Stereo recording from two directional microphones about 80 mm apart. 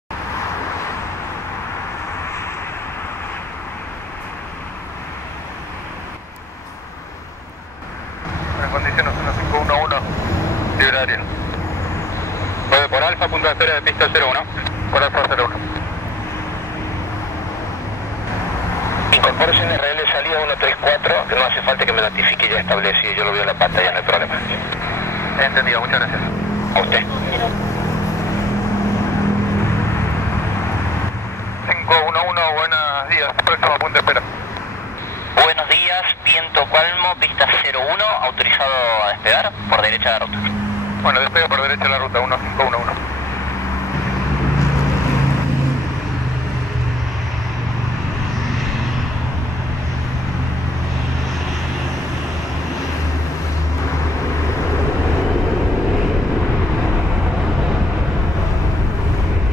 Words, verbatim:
Condiciones uno cinco uno uno, libre aéreo. Puede por alfa, punto de espera de pista cero uno. Por alfa cero uno. Incorporación R L salida uno tres cuatro, que no hace falta que me notifique ya establecido, yo lo veo en la pantalla, no hay problema. Entendido, muchas gracias. A usted. cinco uno uno, buenos días, próximo punto de espera. Buenos días, viento calmo, pista cero uno, autorizado a despegar por derecha de la ruta. Bueno, despega por derecha de la ruta, uno cinco uno uno.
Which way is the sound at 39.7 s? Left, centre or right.
Left.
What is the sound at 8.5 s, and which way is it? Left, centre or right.
Vehicle, left.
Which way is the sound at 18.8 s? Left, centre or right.
Left.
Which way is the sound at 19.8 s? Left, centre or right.
Left.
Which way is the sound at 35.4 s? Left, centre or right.
Left.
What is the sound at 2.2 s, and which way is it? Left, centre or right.
Vehicle, left.